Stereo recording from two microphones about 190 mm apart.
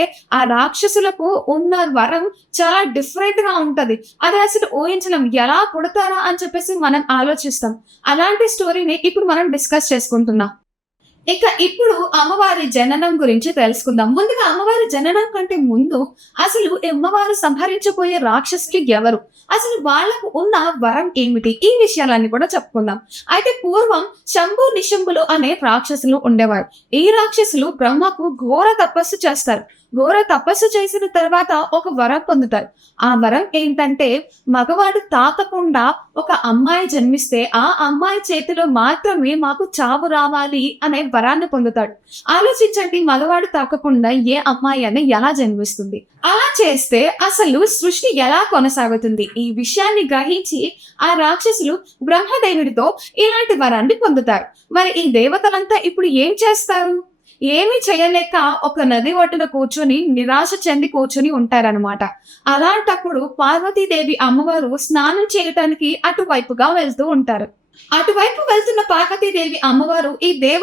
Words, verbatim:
ఆ రాక్షసులకు ఉన్న వరం చాలా డిఫరెంట్ గా ఉంటది. అది అసలు ఊహించలేం, ఎలా పుడతారా అని చెప్పేసి మనం ఆలోచిస్తాం. అలాంటి స్టోరీని ఇప్పుడు మనం డిస్కస్ చేసుకుంటున్నాం. ఇక ఇప్పుడు అమ్మవారి జననం గురించి తెలుసుకుందాం. ముందుగా అమ్మవారి జననం కంటే ముందు అసలు అమ్మవారు సంహరించబోయే రాక్షసులు ఎవరు, అసలు వాళ్ళకు ఉన్న వరం ఏమిటి, ఈ విషయాలన్నీ కూడా చెప్పుకుందాం. అయితే పూర్వం శంభు నిశంభులు అనే రాక్షసులు ఉండేవారు. ఈ రాక్షసులు బ్రహ్మకు ఘోర తపస్సు చేస్తారు. ఘోర తపస్సు చేసిన తర్వాత ఒక వరం పొందుతారు. ఆ వరం ఏంటంటే మగవాడు తాకకుండా ఒక అమ్మాయి జన్మిస్తే ఆ అమ్మాయి చేతిలో మాత్రమే మాకు చావు రావాలి అనే వరాన్ని పొందుతాడు. ఆలోచించండి, మగవాడు తాకకుండా ఏ అమ్మాయి అని ఎలా జన్మిస్తుంది? అలా చేస్తే అసలు సృష్టి ఎలా కొనసాగుతుంది? ఈ విషయాన్ని గ్రహించి ఆ రాక్షసులు బ్రహ్మదేవుడితో ఇలాంటి వరాన్ని పొందుతారు. మరి ఈ దేవతలంతా ఇప్పుడు ఏం చేస్తారు? ఏమి చేయలేక ఒక నది ఒడ్డున కూర్చొని నిరాశ చెంది కూర్చొని ఉంటారనమాట. అలాంటప్పుడు పార్వతీదేవి అమ్మవారు స్నానం చేయటానికి అటువైపుగా వెళ్తూ ఉంటారు. అటువైపు వెళ్తున్న పార్వతీదేవి అమ్మవారు ఈ దేవ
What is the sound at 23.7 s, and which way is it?
Speech, centre (ahead or behind).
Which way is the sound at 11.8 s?
5° left (ahead or behind).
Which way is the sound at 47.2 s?
Centre (ahead or behind).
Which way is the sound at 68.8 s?
10° left (ahead or behind).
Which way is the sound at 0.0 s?
Centre (ahead or behind).